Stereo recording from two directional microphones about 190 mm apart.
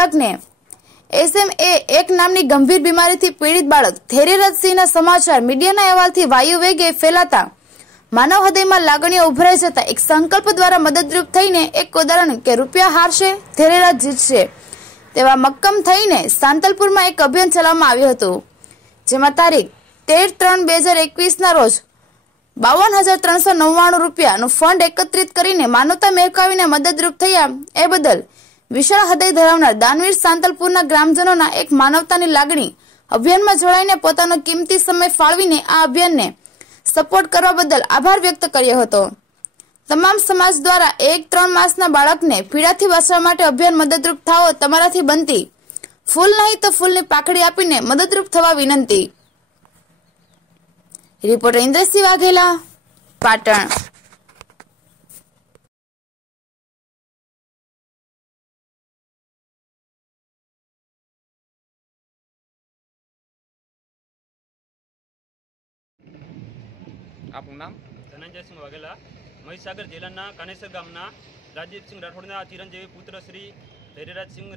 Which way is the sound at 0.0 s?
10° left (ahead or behind).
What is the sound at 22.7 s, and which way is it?
A woman's voice, 20° left (ahead or behind).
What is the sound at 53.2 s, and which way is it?
A woman's voice, 5° left (ahead or behind).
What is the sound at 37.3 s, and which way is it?
A woman's voice, 20° left (ahead or behind).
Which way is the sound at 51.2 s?
25° left (ahead or behind).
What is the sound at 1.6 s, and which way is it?
A woman's voice, 20° left (ahead or behind).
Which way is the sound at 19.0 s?
20° left (ahead or behind).